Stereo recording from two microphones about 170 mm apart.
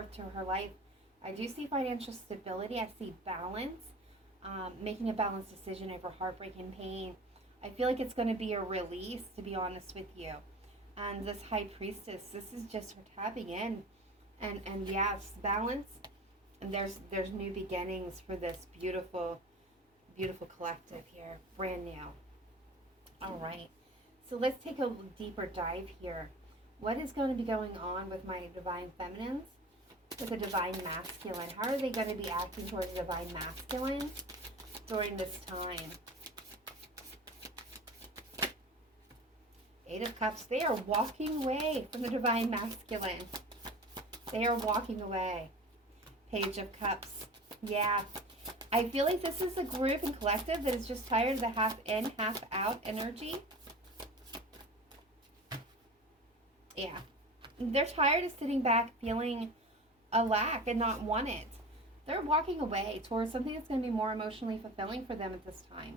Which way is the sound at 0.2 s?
35° right (ahead or behind).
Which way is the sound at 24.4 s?
30° right (ahead or behind).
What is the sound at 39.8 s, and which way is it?
Speech, 40° right (ahead or behind).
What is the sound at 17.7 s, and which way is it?
A woman's voice, 40° right (ahead or behind).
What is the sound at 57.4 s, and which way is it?
Speech, 40° right (ahead or behind).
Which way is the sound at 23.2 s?
30° right (ahead or behind).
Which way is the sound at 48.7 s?
35° right (ahead or behind).